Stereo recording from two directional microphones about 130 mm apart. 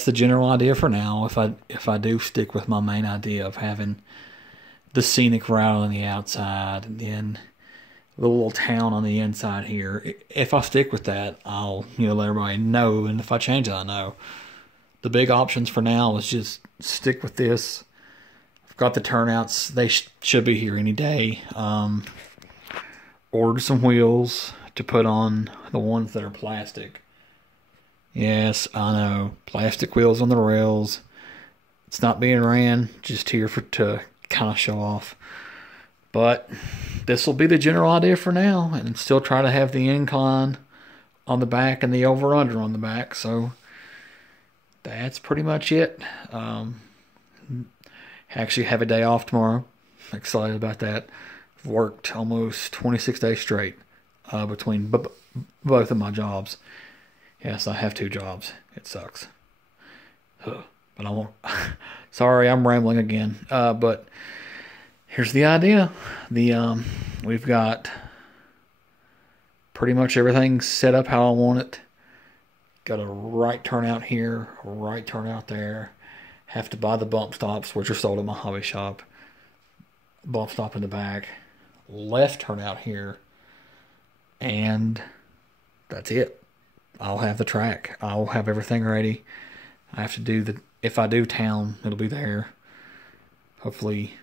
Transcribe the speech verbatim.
the general idea for now. If I if I do stick with my main idea of having the scenic route on the outside and then the little town on the inside here, if I stick with that, I'll you know let everybody know. And if I change it, I know. The big options for now is just stick with this. I've got the turnouts; they sh should be here any day. Um, ordered some wheels to put on the ones that are plastic. Yes, I know, plastic wheels on the rails. It's not being ran, just here for to kind of show off. But this will be the general idea for now, and still try to have the incline on the back and the over-under on the back. So that's pretty much it. Um, actually have a day off tomorrow. Excited about that. Worked almost twenty-six days straight uh, between b both of my jobs. Yes, I have two jobs. It sucks. Ugh. But I won't. Sorry, I'm rambling again. Uh, but here's the idea. The um, we've got pretty much everything set up how I want it. Got a right turnout here, a right turnout there. Have to buy the bump stops, which are sold at my hobby shop. Bump stop in the back. Left turnout here. And that's it. I'll have the track. I'll have everything ready. I have to do the, if I do town, it'll be there. Hopefully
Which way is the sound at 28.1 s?
45° right (ahead or behind).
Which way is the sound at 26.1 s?
25° right (ahead or behind).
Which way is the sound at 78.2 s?
5° right (ahead or behind).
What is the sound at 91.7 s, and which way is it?
Speech, 30° right (ahead or behind).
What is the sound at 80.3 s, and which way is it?
Speech, 25° right (ahead or behind).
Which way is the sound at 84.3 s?
25° right (ahead or behind).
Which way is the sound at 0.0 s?
55° right (ahead or behind).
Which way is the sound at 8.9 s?
40° right (ahead or behind).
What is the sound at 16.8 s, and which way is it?
Speech, 20° right (ahead or behind).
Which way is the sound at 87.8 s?
10° right (ahead or behind).